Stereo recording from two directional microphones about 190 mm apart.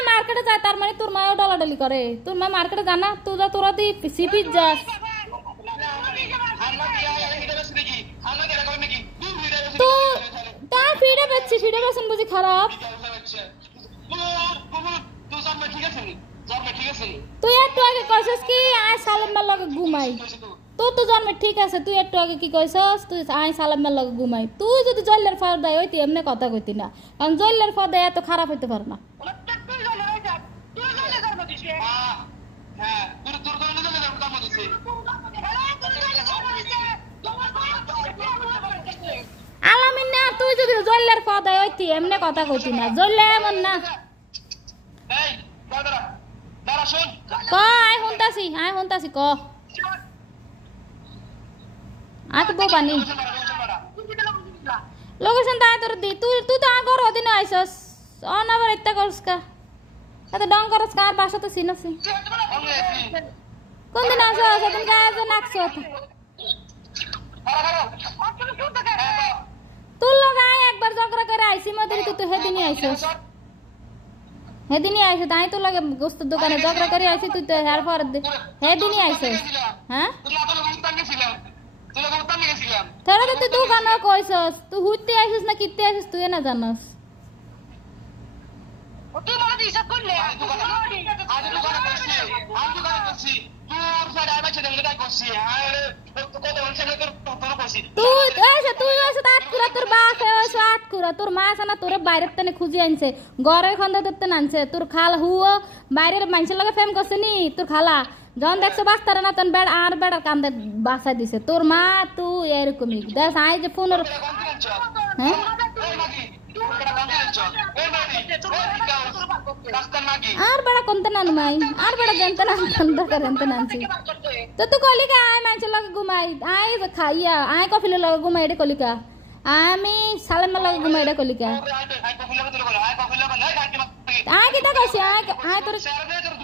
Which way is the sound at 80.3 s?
55° right (ahead or behind).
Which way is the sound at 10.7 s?
20° right (ahead or behind).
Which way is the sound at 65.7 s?
50° right (ahead or behind).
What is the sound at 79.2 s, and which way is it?
A woman's voice, 55° right (ahead or behind).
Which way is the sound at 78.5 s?
15° left (ahead or behind).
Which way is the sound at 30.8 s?
35° right (ahead or behind).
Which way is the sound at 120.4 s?
15° left (ahead or behind).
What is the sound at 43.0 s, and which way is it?
A woman's voice, 10° left (ahead or behind).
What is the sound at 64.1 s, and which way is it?
A woman's voice, 10° left (ahead or behind).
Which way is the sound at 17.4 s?
15° right (ahead or behind).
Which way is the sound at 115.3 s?
50° right (ahead or behind).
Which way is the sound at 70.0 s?
10° left (ahead or behind).